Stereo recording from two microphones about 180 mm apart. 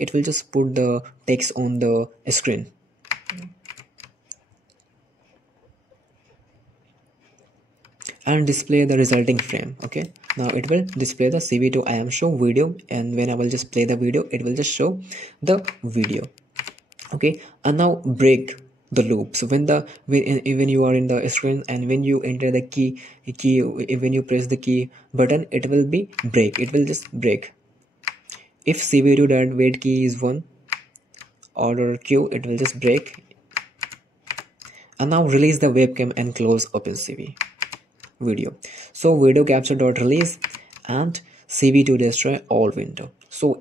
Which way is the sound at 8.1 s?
40° right (ahead or behind).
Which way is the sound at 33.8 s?
15° left (ahead or behind).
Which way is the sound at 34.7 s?
40° right (ahead or behind).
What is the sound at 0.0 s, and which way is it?
Speech, 40° right (ahead or behind).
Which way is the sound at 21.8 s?
45° right (ahead or behind).